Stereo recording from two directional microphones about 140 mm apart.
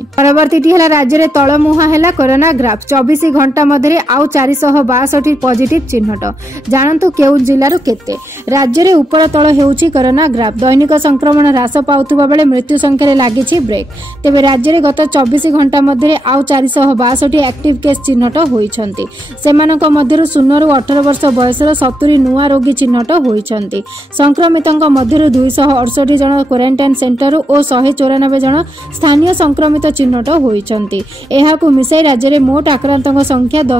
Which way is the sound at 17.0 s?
35° right (ahead or behind).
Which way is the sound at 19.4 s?
30° right (ahead or behind).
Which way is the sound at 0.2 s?
20° right (ahead or behind).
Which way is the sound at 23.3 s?
40° right (ahead or behind).